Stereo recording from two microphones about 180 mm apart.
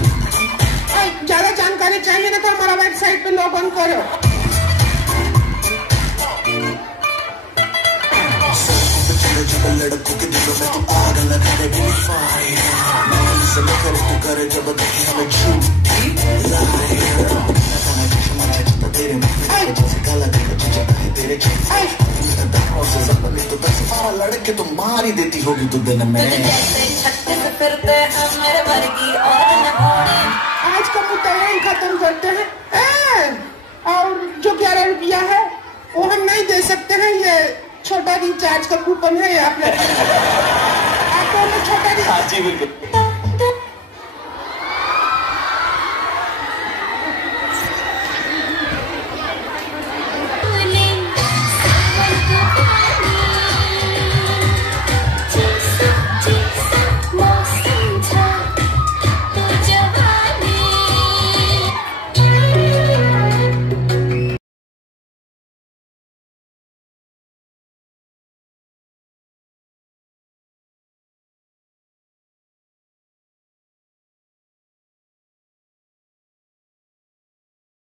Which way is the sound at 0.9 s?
35° left (ahead or behind).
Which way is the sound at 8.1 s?
35° left (ahead or behind).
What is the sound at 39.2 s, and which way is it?
Speech, 35° left (ahead or behind).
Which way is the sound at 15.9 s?
35° left (ahead or behind).